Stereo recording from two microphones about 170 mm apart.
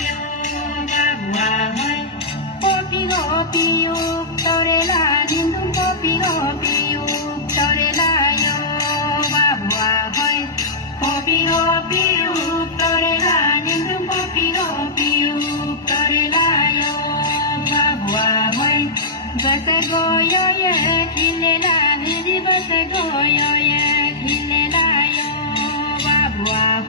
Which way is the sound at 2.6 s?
30° left (ahead or behind).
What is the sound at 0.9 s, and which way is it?
Music, 45° left (ahead or behind).